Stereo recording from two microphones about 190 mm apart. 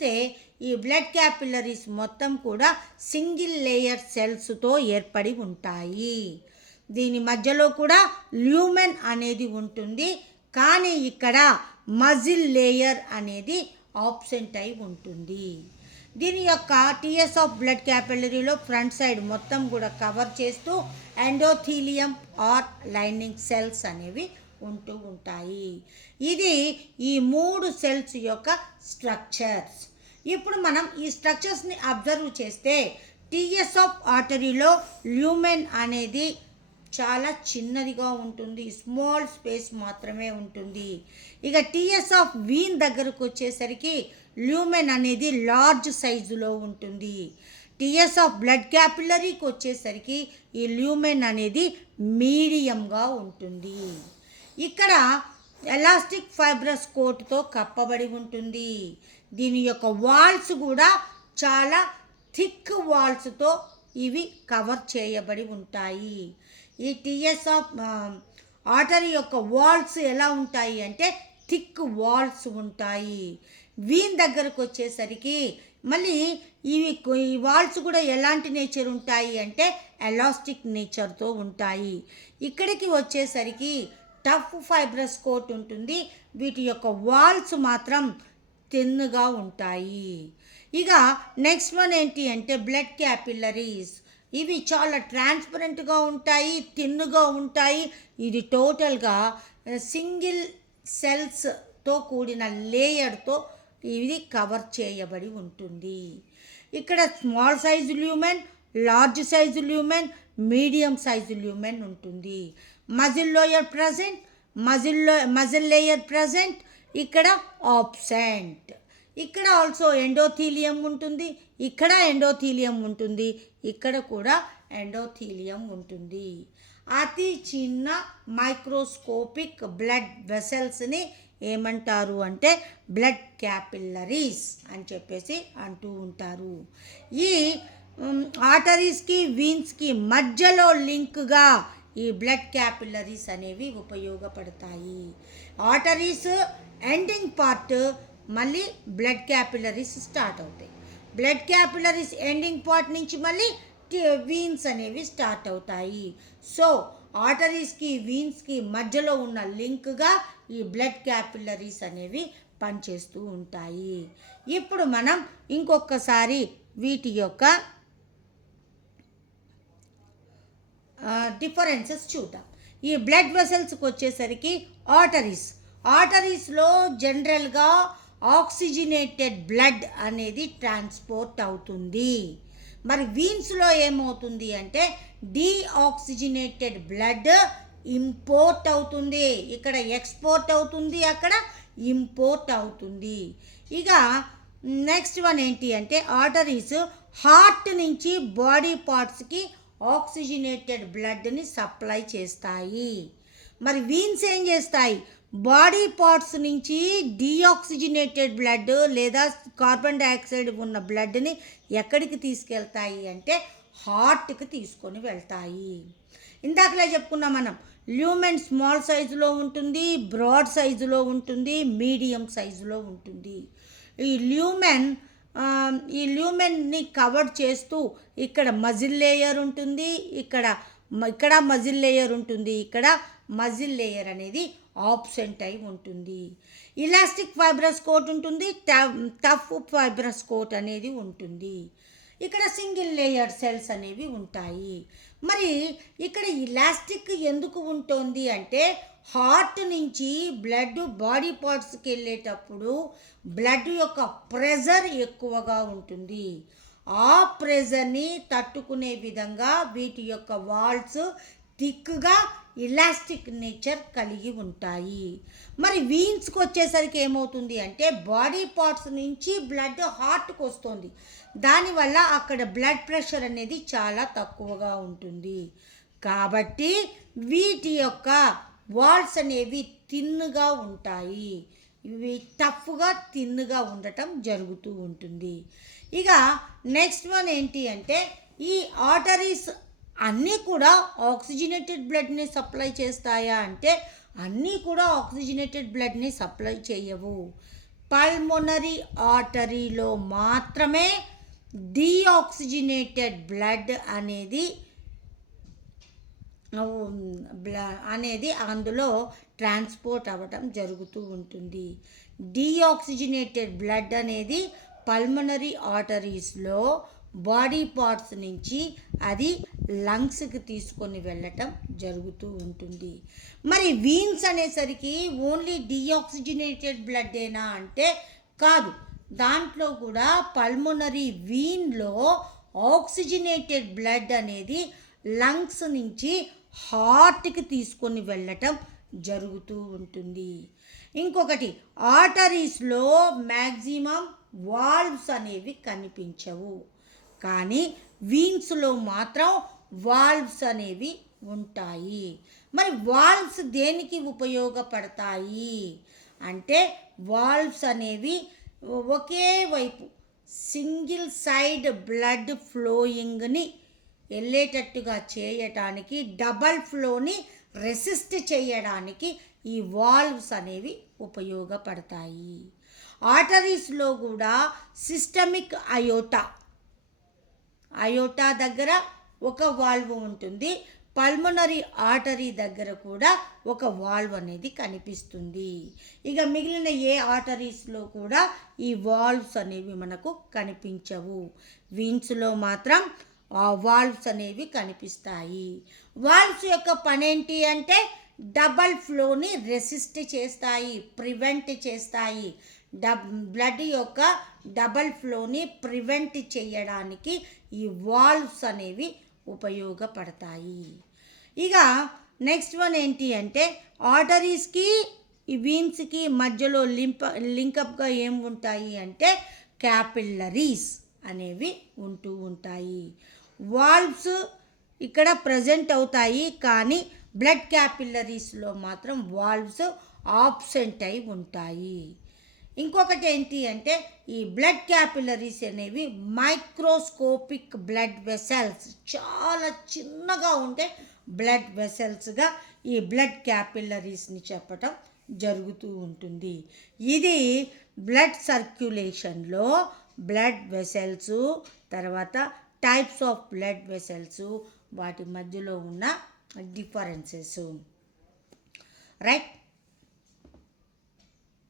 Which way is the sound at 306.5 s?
60° right (ahead or behind).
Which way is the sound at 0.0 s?
60° right (ahead or behind).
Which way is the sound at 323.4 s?
55° right (ahead or behind).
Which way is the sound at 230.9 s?
55° right (ahead or behind).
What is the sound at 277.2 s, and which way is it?
A woman's voice, 60° right (ahead or behind).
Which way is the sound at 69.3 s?
60° right (ahead or behind).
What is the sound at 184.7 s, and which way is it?
A woman's voice, 65° right (ahead or behind).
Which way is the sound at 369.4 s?
60° right (ahead or behind).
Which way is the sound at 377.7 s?
60° right (ahead or behind).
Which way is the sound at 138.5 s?
60° right (ahead or behind).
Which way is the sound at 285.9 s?
60° right (ahead or behind).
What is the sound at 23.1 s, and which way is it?
A woman's voice, 60° right (ahead or behind).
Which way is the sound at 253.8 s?
60° right (ahead or behind).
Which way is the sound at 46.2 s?
55° right (ahead or behind).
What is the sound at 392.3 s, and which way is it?
A woman's voice, 60° right (ahead or behind).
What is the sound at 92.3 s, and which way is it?
A woman's voice, 55° right (ahead or behind).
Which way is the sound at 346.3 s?
55° right (ahead or behind).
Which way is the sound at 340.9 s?
60° right (ahead or behind).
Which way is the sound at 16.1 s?
60° right (ahead or behind).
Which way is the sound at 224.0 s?
55° right (ahead or behind).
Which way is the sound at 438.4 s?
60° right (ahead or behind).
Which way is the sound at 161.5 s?
60° right (ahead or behind).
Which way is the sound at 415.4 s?
55° right (ahead or behind).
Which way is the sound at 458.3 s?
60° right (ahead or behind).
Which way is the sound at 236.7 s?
60° right (ahead or behind).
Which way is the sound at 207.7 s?
50° right (ahead or behind).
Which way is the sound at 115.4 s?
55° right (ahead or behind).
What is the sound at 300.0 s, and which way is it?
A woman's voice, 60° right (ahead or behind).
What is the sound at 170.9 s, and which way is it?
A woman's voice, 55° right (ahead or behind).